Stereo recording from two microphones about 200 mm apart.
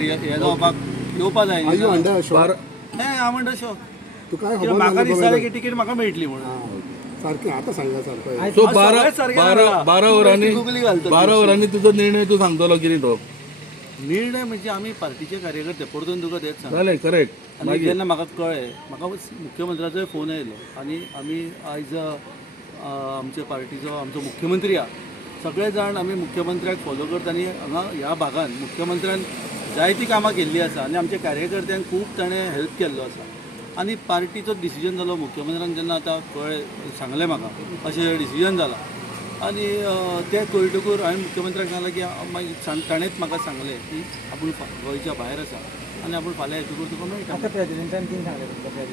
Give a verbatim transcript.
हे जावपाक येवपा जाय हांव म्हणटा शो म्हाका दिसतालें की टिकेट म्हाका मेळटली म्हणून सारकें आतां सांगला सारको सो बारा बारा वरांनी बारा वरांनी तुजो निर्णय तूं सांगतलो कितें तो निर्णय म्हणजे आमी पार्टीचे कार्यकर्ते परतून तुका तेच सांगले करेक्ट आनी जेन्ना म्हाका कळ्ळें म्हाका मुख्यमंत्र्याचो फोन आयलो आनी आमी आयज आमच्या पार्टीचो आमचो मुख्यमंत्री आहा सगळे जाण आमी मुख्यमंत्र्याक फॉलो करता आनी हांगा ह्या भागान मुख्यमंत्र्यान जायती कामां केल्ली आसा आनी आमच्या कार्यकर्त्यांक खूब ताणें हेल्प केल्लो आसा आनी पार्टीचो डिसिजन जालो मुख्यमंत्र्यान जेन्ना आतां कळ्ळें सांगलें म्हाका अशें डिसिजन जालां आनी तें कळटकूर हांवें मुख्यमंत्र्याक सांगलें की मागीर ताणेंच म्हाका सांगलें की आपूण गोंयच्या भायर आसा आनी आपूण फाल्यां येतकूर तुका मेळटा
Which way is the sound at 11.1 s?
45° right (ahead or behind).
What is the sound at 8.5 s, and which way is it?
A man's voice, 50° right (ahead or behind).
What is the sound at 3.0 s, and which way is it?
Speech, 10° left (ahead or behind).